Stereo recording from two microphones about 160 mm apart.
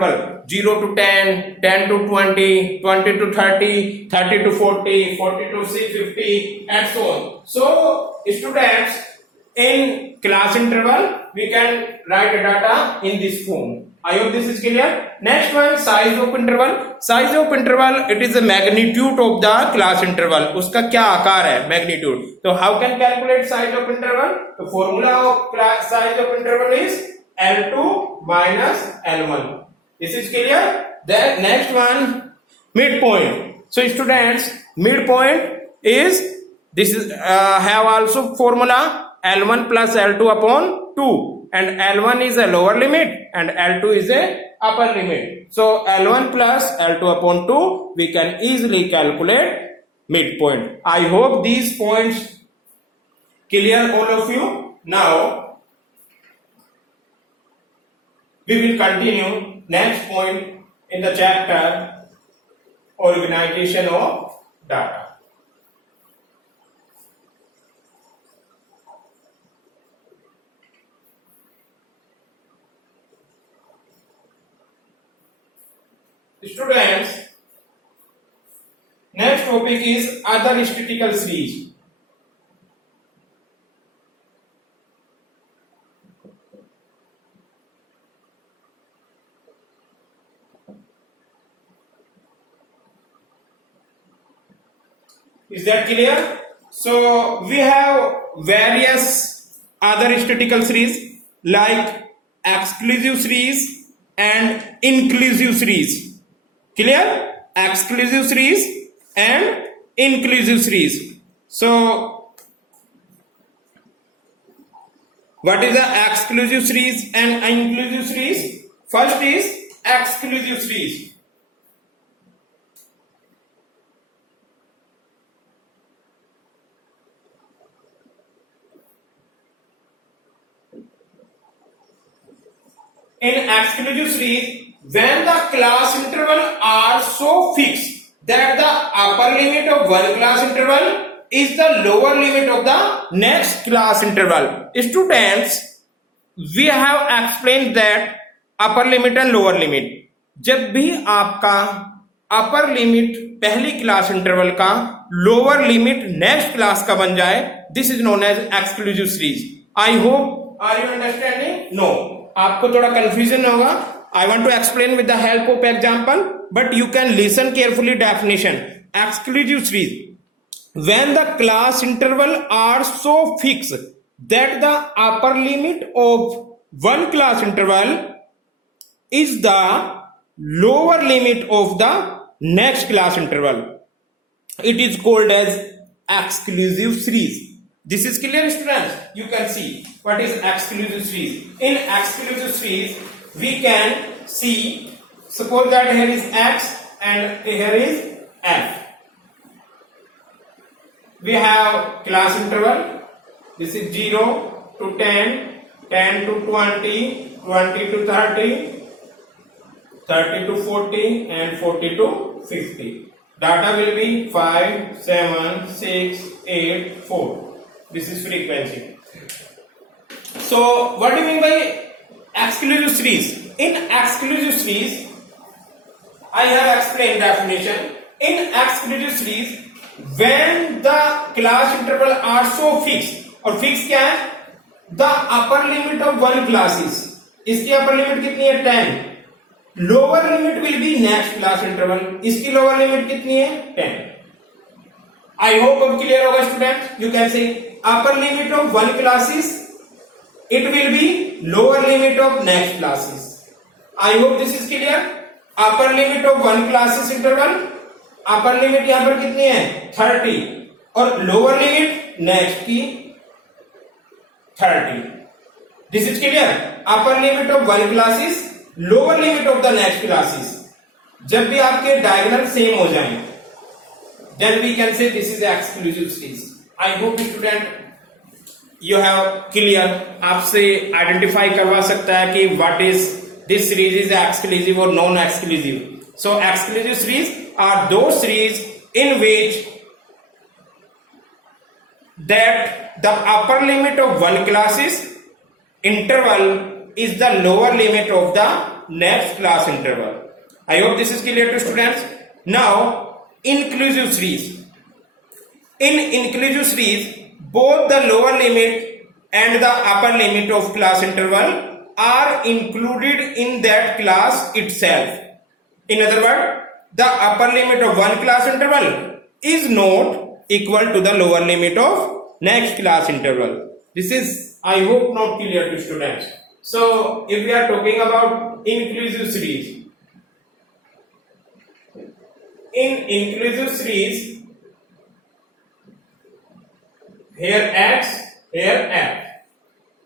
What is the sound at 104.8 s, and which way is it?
A man's voice, 65° right (ahead or behind).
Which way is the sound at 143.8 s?
20° right (ahead or behind).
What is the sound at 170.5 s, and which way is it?
Speech, 45° right (ahead or behind).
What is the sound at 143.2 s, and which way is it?
Speech, 40° right (ahead or behind).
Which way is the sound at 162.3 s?
45° right (ahead or behind).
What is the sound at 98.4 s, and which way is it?
A man's voice, 65° right (ahead or behind).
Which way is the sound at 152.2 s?
10° left (ahead or behind).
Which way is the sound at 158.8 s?
Centre (ahead or behind).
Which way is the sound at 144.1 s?
Centre (ahead or behind).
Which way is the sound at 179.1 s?
40° right (ahead or behind).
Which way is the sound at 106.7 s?
60° right (ahead or behind).